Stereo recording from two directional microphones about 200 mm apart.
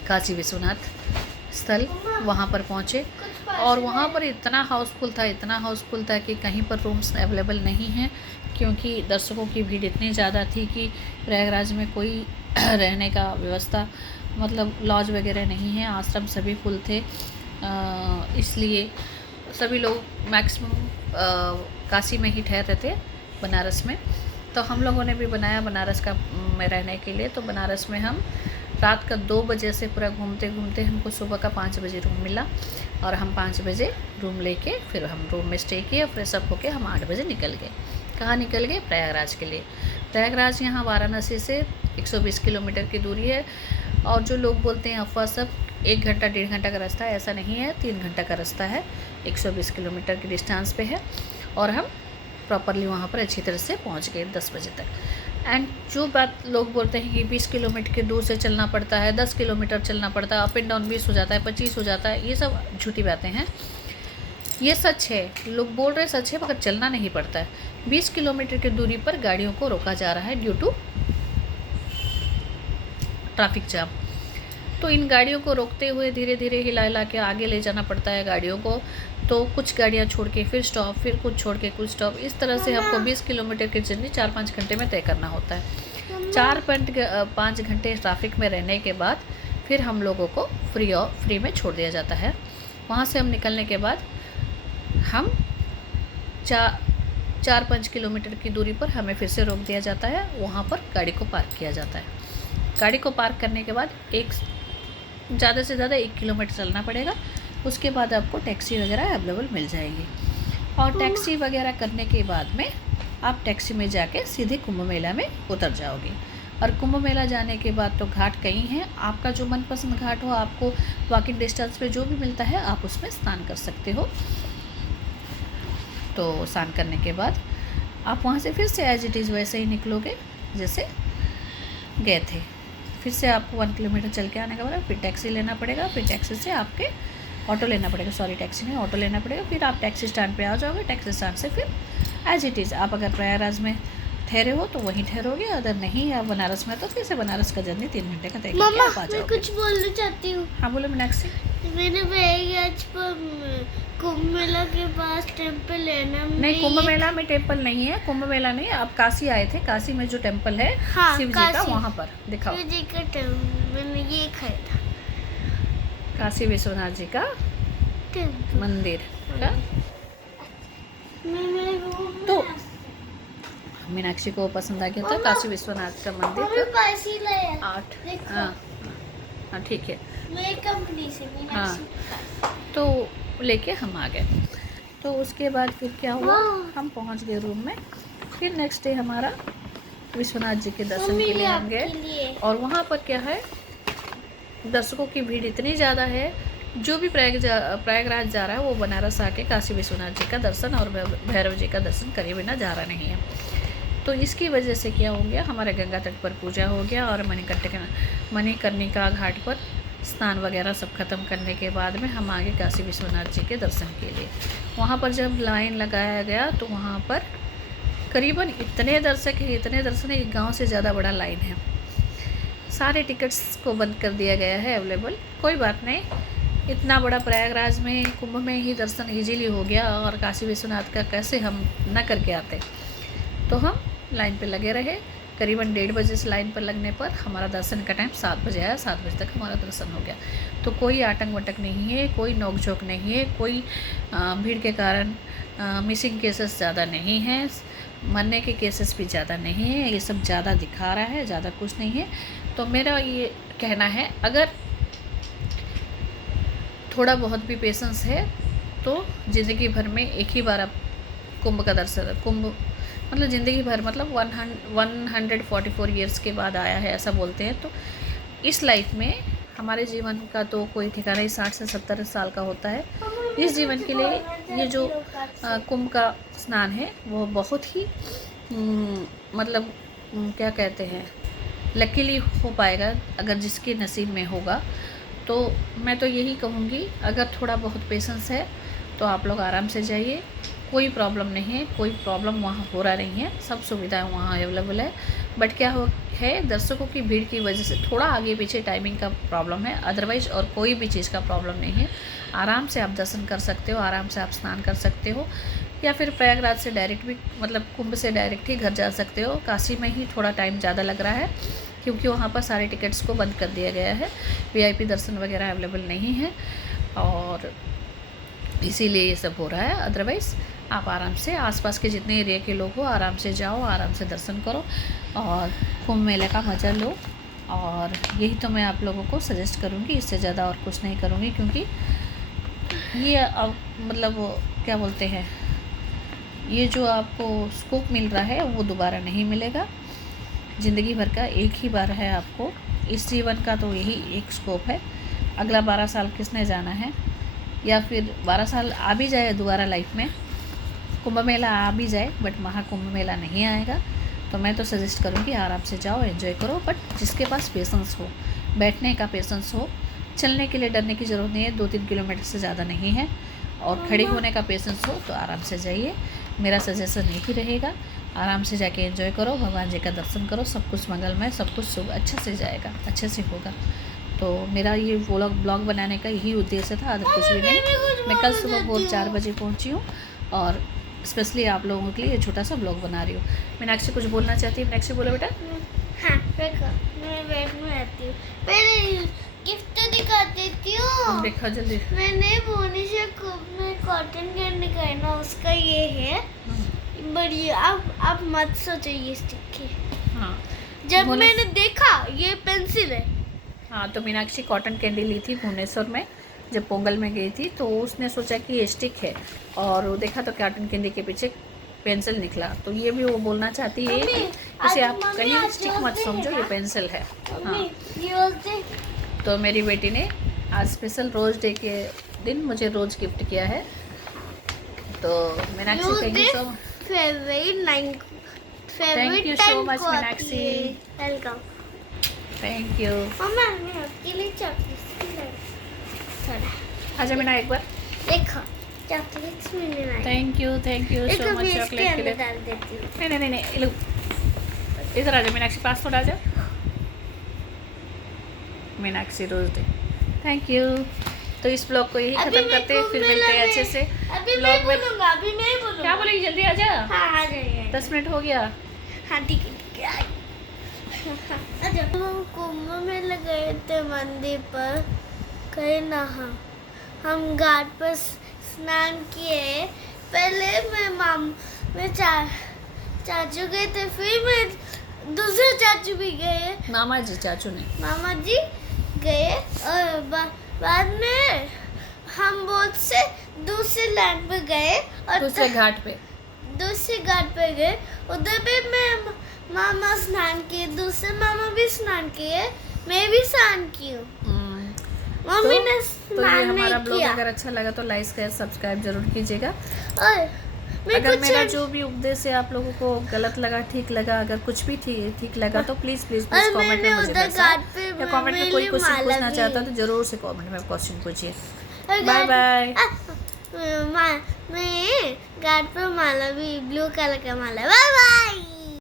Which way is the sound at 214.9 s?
15° left (ahead or behind).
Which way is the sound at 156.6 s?
5° right (ahead or behind).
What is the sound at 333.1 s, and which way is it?
A woman's voice, 15° left (ahead or behind).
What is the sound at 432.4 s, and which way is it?
A woman's voice, 5° left (ahead or behind).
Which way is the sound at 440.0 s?
Centre (ahead or behind).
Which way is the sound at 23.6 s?
15° left (ahead or behind).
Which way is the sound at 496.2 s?
10° left (ahead or behind).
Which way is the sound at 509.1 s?
15° left (ahead or behind).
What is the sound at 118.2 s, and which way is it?
Speech, 15° left (ahead or behind).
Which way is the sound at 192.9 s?
10° left (ahead or behind).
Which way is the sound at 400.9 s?
15° left (ahead or behind).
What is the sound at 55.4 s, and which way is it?
A woman's voice, 15° left (ahead or behind).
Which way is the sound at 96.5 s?
15° left (ahead or behind).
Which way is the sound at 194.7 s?
10° left (ahead or behind).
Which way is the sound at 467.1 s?
Centre (ahead or behind).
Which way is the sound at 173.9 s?
15° left (ahead or behind).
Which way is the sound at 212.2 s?
10° left (ahead or behind).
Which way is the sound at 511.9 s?
Centre (ahead or behind).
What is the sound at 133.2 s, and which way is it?
Speech, 15° left (ahead or behind).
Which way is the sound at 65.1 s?
15° left (ahead or behind).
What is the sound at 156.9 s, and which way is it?
A woman's voice, 10° left (ahead or behind).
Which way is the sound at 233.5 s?
15° left (ahead or behind).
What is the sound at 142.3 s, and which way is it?
A woman's voice, 15° left (ahead or behind).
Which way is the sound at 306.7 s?
15° left (ahead or behind).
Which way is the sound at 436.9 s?
15° left (ahead or behind).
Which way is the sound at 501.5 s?
10° left (ahead or behind).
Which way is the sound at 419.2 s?
15° left (ahead or behind).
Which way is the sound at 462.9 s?
5° left (ahead or behind).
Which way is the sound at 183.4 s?
10° left (ahead or behind).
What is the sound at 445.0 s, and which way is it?
A woman's voice, 5° left (ahead or behind).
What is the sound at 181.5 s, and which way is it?
A woman's voice, 5° left (ahead or behind).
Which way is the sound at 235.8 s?
15° left (ahead or behind).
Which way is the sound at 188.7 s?
10° left (ahead or behind).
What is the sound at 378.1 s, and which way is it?
A woman's voice, 20° left (ahead or behind).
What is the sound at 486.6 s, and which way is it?
Speech, centre (ahead or behind).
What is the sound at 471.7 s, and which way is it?
A woman's voice, 5° left (ahead or behind).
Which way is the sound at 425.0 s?
15° left (ahead or behind).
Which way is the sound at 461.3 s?
45° left (ahead or behind).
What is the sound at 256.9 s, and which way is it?
Speech, 15° left (ahead or behind).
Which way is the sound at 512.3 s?
10° left (ahead or behind).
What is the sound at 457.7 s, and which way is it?
A woman's voice, 5° left (ahead or behind).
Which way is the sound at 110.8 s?
15° left (ahead or behind).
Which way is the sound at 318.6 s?
15° left (ahead or behind).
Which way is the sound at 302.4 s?
15° left (ahead or behind).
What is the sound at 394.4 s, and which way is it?
A woman's voice, 10° left (ahead or behind).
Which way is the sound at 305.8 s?
15° left (ahead or behind).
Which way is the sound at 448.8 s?
10° left (ahead or behind).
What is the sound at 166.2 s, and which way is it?
A woman's voice, 10° left (ahead or behind).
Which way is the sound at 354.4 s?
15° left (ahead or behind).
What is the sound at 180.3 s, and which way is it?
A woman's voice, 20° left (ahead or behind).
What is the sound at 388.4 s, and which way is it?
A woman's voice, 15° left (ahead or behind).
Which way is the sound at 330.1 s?
15° left (ahead or behind).